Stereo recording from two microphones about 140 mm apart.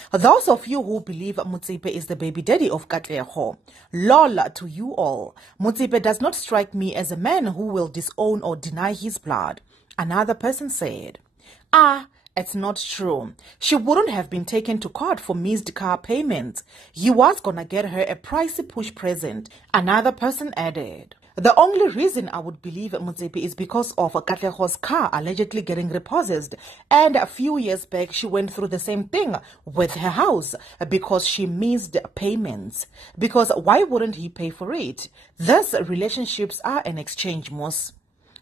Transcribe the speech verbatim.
Those of you who believe Motsepe is the baby daddy of Katlego, lol to you all. Motsepe does not strike me as a man who will disown or deny his blood. Another person said, ah, it's not true. She wouldn't have been taken to court for missed car payments. He was gonna get her a pricey push present. Another person added, the only reason I would believe Motsepe is because of Katlego's car allegedly getting repossessed, and a few years back she went through the same thing with her house because she missed payments. Because why wouldn't he pay for it? Thus, relationships are an exchange, Mos.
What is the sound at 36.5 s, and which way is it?
Speech, 10° left (ahead or behind).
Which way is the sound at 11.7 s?
5° left (ahead or behind).